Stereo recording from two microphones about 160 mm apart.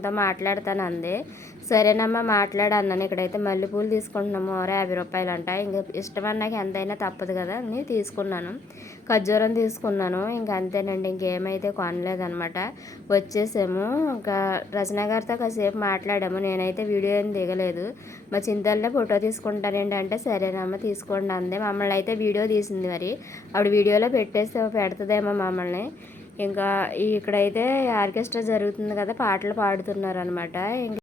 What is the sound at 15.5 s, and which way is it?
A woman's voice, 15° left (ahead or behind).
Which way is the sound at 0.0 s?
15° left (ahead or behind).